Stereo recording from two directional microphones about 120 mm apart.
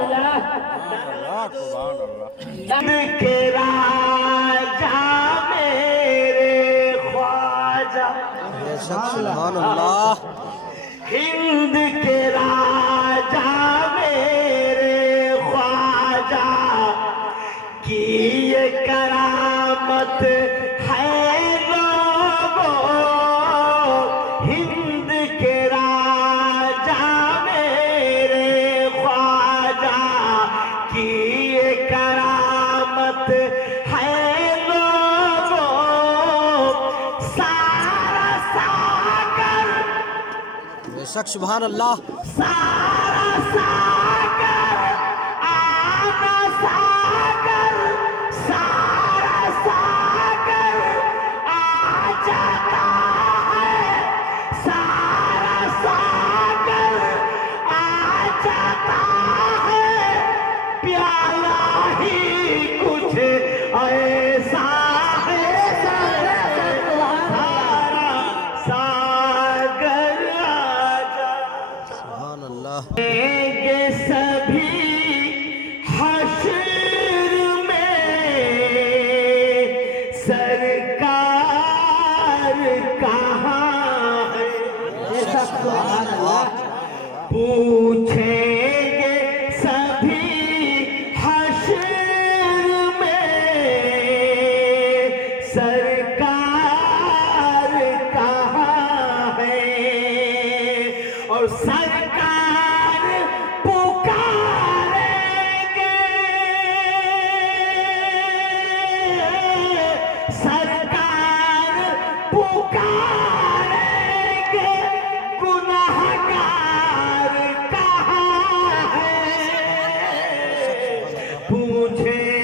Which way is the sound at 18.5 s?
25° left (ahead or behind).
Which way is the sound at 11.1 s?
35° left (ahead or behind).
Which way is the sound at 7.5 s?
25° left (ahead or behind).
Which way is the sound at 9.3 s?
35° left (ahead or behind).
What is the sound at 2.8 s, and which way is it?
Music, 25° left (ahead or behind).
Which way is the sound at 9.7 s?
50° left (ahead or behind).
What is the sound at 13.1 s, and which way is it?
Music, 30° left (ahead or behind).